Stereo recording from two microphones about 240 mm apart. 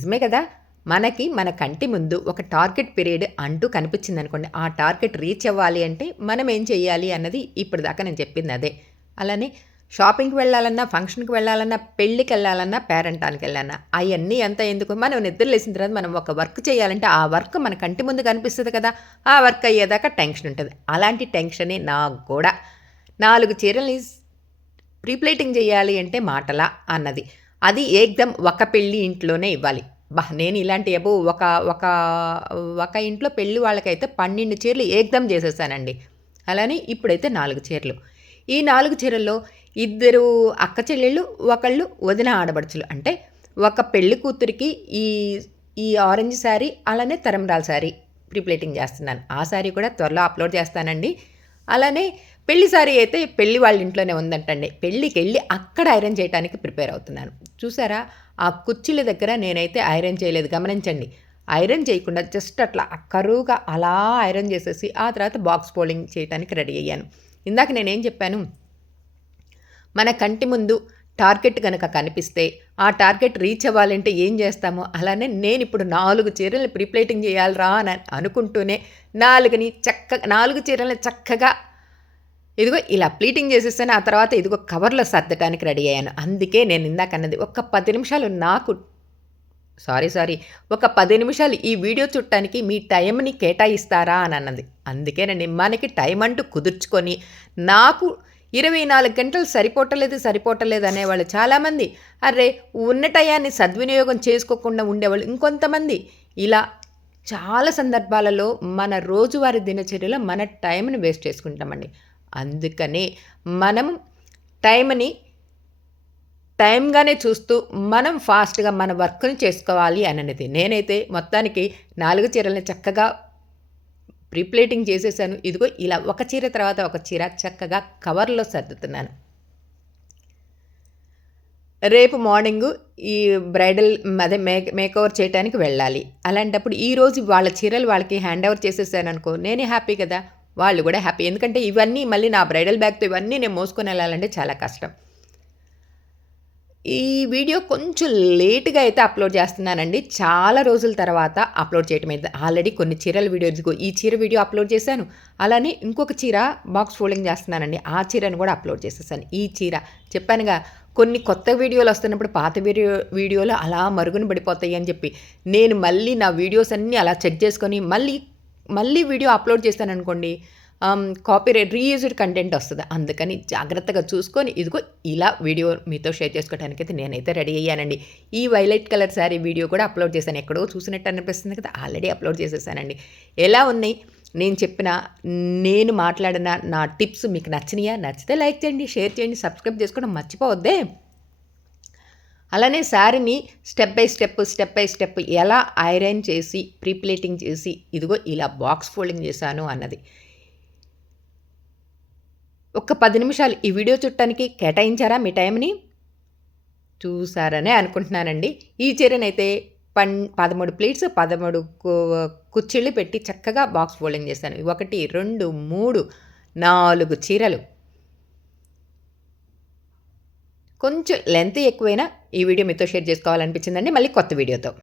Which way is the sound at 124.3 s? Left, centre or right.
Centre.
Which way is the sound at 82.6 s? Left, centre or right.
Centre.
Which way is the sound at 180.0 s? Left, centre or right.
Centre.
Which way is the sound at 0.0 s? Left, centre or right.
Centre.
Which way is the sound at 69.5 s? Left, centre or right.
Centre.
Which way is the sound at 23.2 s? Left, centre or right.
Centre.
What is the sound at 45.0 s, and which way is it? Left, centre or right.
A woman's voice, centre.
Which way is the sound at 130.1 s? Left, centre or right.
Centre.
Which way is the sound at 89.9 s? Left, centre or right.
Centre.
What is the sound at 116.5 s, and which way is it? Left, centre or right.
Speech, centre.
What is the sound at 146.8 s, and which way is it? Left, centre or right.
Speech, centre.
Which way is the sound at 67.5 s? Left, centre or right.
Centre.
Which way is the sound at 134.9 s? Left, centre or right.
Centre.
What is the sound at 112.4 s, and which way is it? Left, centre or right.
Speech, centre.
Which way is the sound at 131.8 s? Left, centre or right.
Centre.